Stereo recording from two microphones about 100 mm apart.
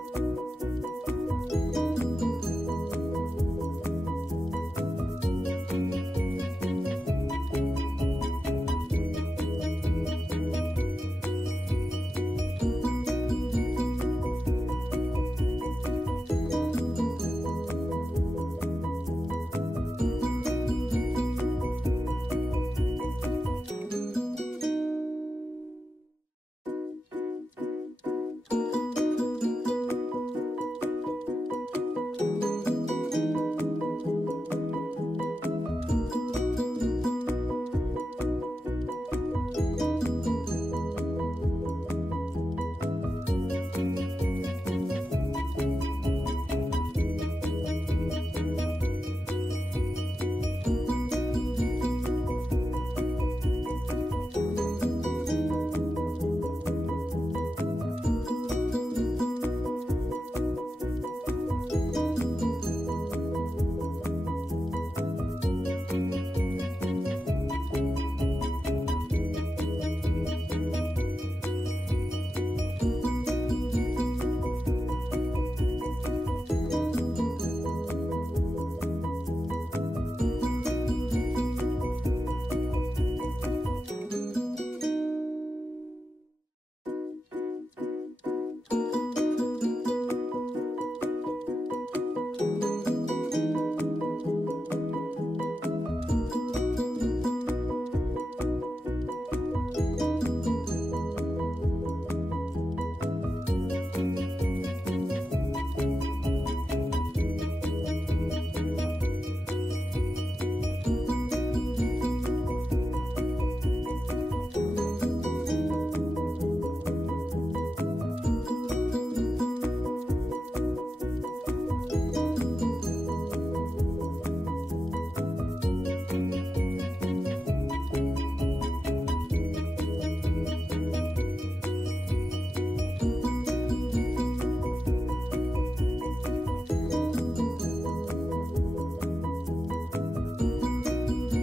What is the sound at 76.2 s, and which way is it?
Music, centre (ahead or behind).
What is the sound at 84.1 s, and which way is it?
Music, 5° left (ahead or behind).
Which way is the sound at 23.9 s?
5° left (ahead or behind).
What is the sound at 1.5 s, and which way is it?
Music, centre (ahead or behind).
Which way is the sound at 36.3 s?
Centre (ahead or behind).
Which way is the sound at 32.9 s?
5° left (ahead or behind).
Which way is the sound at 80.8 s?
Centre (ahead or behind).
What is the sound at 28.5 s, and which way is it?
Music, 10° left (ahead or behind).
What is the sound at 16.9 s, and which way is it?
Music, centre (ahead or behind).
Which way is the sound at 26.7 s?
20° right (ahead or behind).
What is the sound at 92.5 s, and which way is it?
Music, 5° left (ahead or behind).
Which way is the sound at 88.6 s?
5° left (ahead or behind).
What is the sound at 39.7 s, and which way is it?
Music, 5° left (ahead or behind).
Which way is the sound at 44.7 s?
Centre (ahead or behind).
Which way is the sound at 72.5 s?
Centre (ahead or behind).